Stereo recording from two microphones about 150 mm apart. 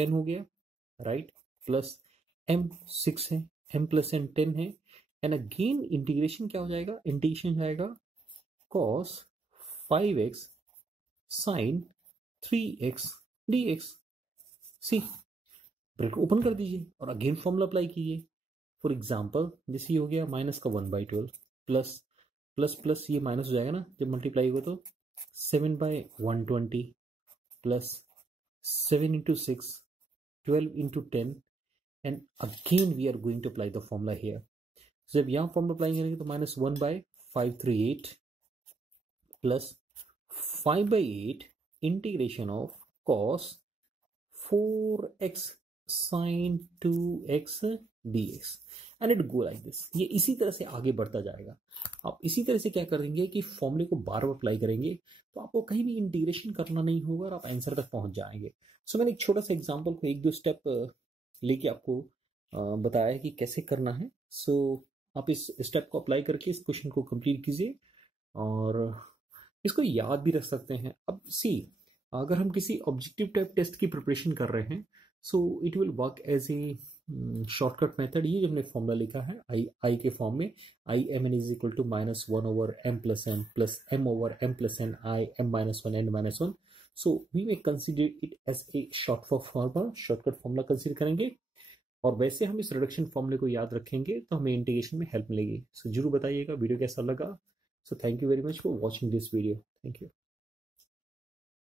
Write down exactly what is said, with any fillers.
Ten हो गया, right, plus M six है, एम प्लस एन टेन है, एंड अगेन इंटीग्रेशन क्या हो जाएगा, इंटीग्रेशन जाएगा cos five x sine three x D x. सी ब्रेक ओपन कर दीजिए और अगेन फॉर्मूला अप्लाई कीजिए। फॉर एग्जाम्पल जैसे ये हो गया माइनस का one by twelve plus plus plus ये माइनस हो जाएगा ना जब मल्टीप्लाई होगा, तो seven by one twenty plus seven into six twelve into ten, and again we are going to apply the formula here. जब यहाँ फॉर्मूला अप्लाई करेंगे तो minus one by five three eight plus five by eight integration of cos four x sign to x D x, and it go like this. ये इसी तरह से आगे बढ़ता जाएगा। आप इसी तरह से क्या करेंगे कि फॉर्मूले को बार बार अप्लाई करेंगे तो आपको कहीं भी इंटीग्रेशन करना नहीं होगा और आप आंसर तक पहुंच जाएंगे। सो so, मैंने एक छोटा सा एग्जांपल को एक दो स्टेप लेके आपको बताया है कि कैसे करना है। सो so, आप इस स्टेप को अप्लाई करके इस क्वेश्चन को कंप्लीट कीजिए और इसको याद भी रख सकते हैं। अब सी अगर हम किसी ऑब्जेक्टिव टाइप टेस्ट की प्रिपरेशन कर रहे हैं so it will work as a shortcut method. ये जो हमने फॉर्मूला लिखा है आई आई के फॉर्म में, I am N is equal to minus one over M plus N plus M over M plus N I am minus one N minus one. So we may consider it as a short for formula, shortcut formula consider करेंगे और वैसे हम इस reduction फॉर्मूले को याद रखेंगे तो हमें इंटीग्रेशन में हेल्प मिलेगी। सो so, जरूर बताइएगा वीडियो कैसा लगा। So thank you very much for watching this video. Thank you.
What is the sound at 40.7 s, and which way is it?
Speech, 40° right (ahead or behind).